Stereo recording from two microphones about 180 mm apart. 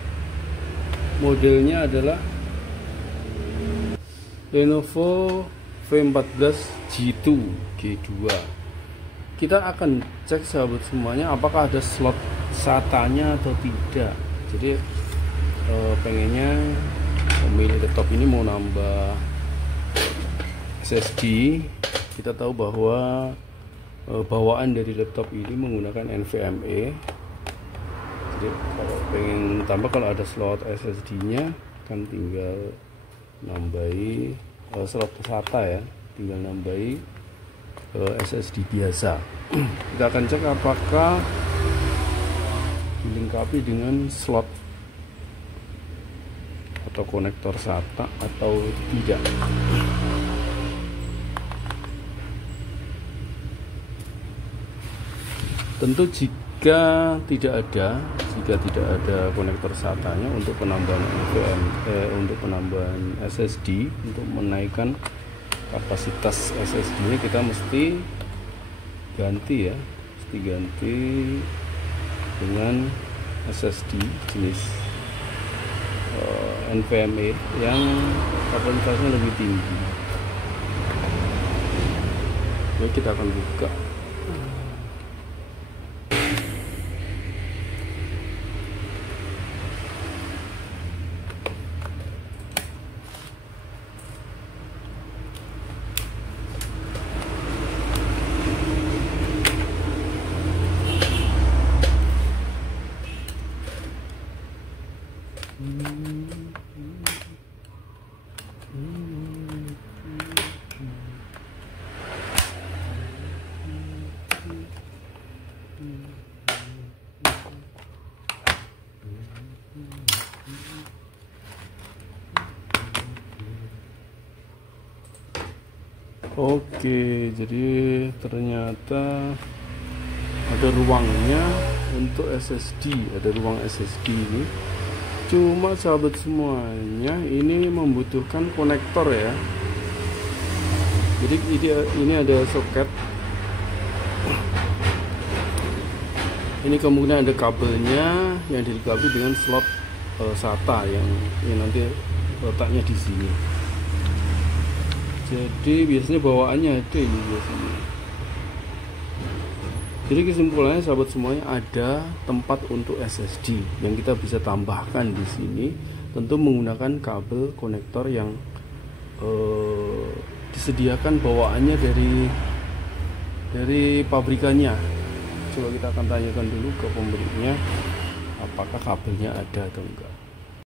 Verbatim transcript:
Modelnya adalah Lenovo V empat belas G dua G dua. Kita akan cek sahabat semuanya apakah ada slot SATA-nya atau tidak. Jadi eh, pengennya pemilik laptop ini mau nambah S S D. Kita tahu bahwa eh, bawaan dari laptop ini menggunakan N V M e. Jadi kalau pengen tambah, kalau ada slot S S D-nya kan tinggal nambahi uh, slot SATA ya, tinggal nambahi uh, S S D biasa. Kita akan cek apakah dilengkapi dengan slot atau konektor SATA atau tidak. Tentu jika tidak ada, jika tidak ada konektor SATA-nya untuk penambahan N V M, eh, untuk penambahan S S D, untuk menaikkan kapasitas S S D-nya kita mesti ganti ya, mesti ganti dengan S S D jenis eh, N V M e yang kapasitasnya lebih tinggi. Oke, kita akan buka. Oke, jadi ternyata ada ruangnya untuk S S D, ada ruang S S D ini. Cuma sahabat semuanya ini membutuhkan konektor ya. Jadi ini, ini ada soket. Ini kemudian ada kabelnya yang dilengkapi dengan slot uh, SATA yang, yang nanti letaknya di sini. Jadi biasanya bawaannya ada ini biasanya. Jadi kesimpulannya sahabat semuanya, ada tempat untuk S S D yang kita bisa tambahkan di sini, tentu menggunakan kabel konektor yang eh, disediakan bawaannya dari dari pabrikannya. Coba kita akan tanyakan dulu ke pembelinya apakah kabelnya ada atau enggak.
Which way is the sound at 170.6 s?
30° left (ahead or behind).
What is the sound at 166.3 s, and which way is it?
Speech, 25° left (ahead or behind).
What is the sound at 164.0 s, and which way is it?
Speech, 25° left (ahead or behind).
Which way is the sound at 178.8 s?
35° left (ahead or behind).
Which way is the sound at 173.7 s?
25° left (ahead or behind).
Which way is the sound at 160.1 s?
35° left (ahead or behind).